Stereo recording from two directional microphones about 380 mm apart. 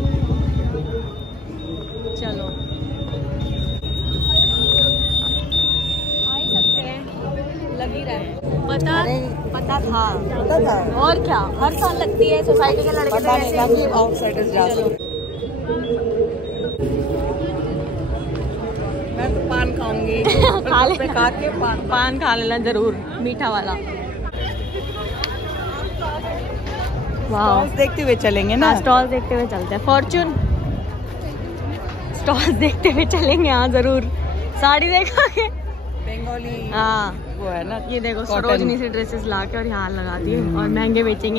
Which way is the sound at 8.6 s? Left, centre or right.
Centre.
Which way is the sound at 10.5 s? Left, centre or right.
Centre.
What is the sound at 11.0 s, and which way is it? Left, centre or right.
A woman's voice, centre.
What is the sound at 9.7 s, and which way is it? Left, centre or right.
Speech, centre.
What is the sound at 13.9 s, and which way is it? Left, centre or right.
Speech, centre.